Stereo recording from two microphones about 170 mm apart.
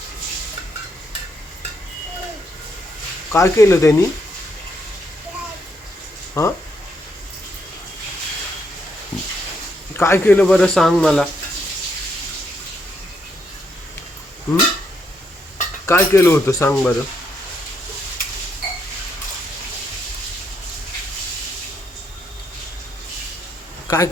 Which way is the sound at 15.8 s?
15° left (ahead or behind).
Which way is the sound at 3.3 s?
15° left (ahead or behind).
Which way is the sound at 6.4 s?
20° left (ahead or behind).